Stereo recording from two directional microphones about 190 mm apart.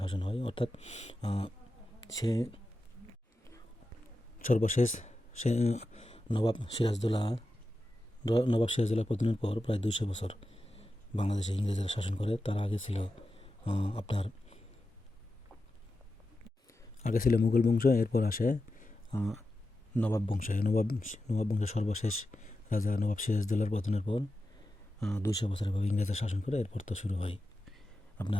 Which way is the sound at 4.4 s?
45° left (ahead or behind).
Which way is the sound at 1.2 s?
25° left (ahead or behind).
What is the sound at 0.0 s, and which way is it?
Speech, 25° left (ahead or behind).